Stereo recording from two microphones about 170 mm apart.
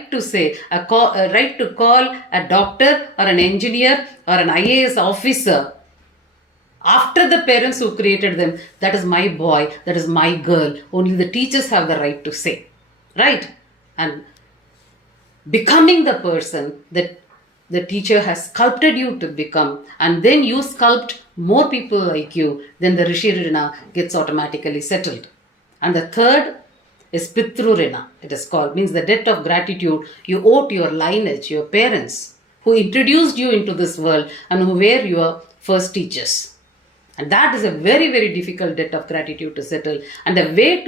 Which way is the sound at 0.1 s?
50° left (ahead or behind).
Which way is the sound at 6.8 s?
40° left (ahead or behind).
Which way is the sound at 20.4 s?
50° left (ahead or behind).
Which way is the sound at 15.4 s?
40° left (ahead or behind).